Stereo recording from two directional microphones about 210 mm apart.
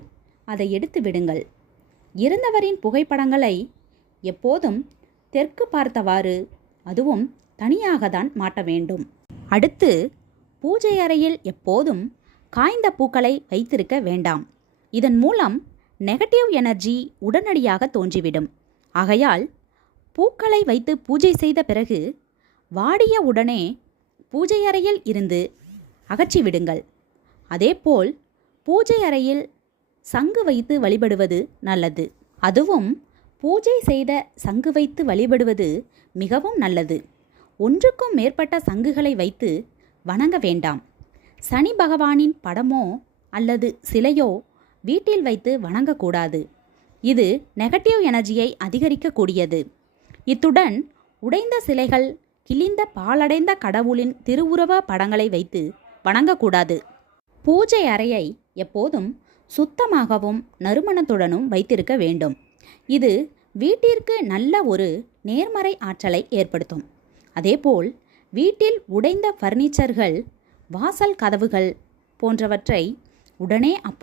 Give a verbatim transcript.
அதை எடுத்து விடுங்கள். இறந்தவரின் புகைப்படங்களை எப்போதும் தெற்கு பார்த்தவாறு, அதுவும் தனியாக தான் மாட்ட வேண்டும். அடுத்து, பூஜை அறையில் எப்போதும் காய்ந்த பூக்களை வைத்திருக்க வேண்டாம். இதன் மூலம் நெகட்டிவ் எனர்ஜி உடனடியாக தோன்றிவிடும். ஆகையால் பூக்களை வைத்து பூஜை செய்த பிறகு வாடிய உடனே பூஜை அறையில் இருந்து அகற்றிவிடுங்கள். அதேபோல் பூஜை அறையில் சங்கு வைத்து வழிபடுவது நல்லது. அதுவும் பூஜை செய்த சங்கு வைத்து வழிபடுவது மிகவும் நல்லது. ஒன்றுக்கும் மேற்பட்ட சங்குகளை வைத்து வணங்க வேண்டாம். சனி பகவானின் படமோ அல்லது சிலையோ வீட்டில் வைத்து வணங்கக்கூடாது. இது நெகட்டிவ் எனர்ஜியை அதிகரிக்கக்கூடியது. இத்துடன் உடைந்த சிலைகள், கிழிந்த பாலடைந்த கடவுளின் திருவுருவ படங்களை வைத்து வணங்கக்கூடாது. பூஜை அறையை எப்போதும் சுத்தமாகவும் நறுமணத்துடனும் வைத்திருக்க வேண்டும். இது வீட்டிற்கு நல்ல ஒரு நேர்மறை ஆற்றலை ஏற்படுத்தும். அதேபோல் வீட்டில் உடைந்த ஃபர்னிச்சர்கள், வாசல் கதவுகள் போன்றவற்றை உடனே அப்பு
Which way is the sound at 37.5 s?
40° right (ahead or behind).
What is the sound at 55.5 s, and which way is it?
A woman's voice, 45° right (ahead or behind).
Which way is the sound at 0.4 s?
40° right (ahead or behind).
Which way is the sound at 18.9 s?
50° right (ahead or behind).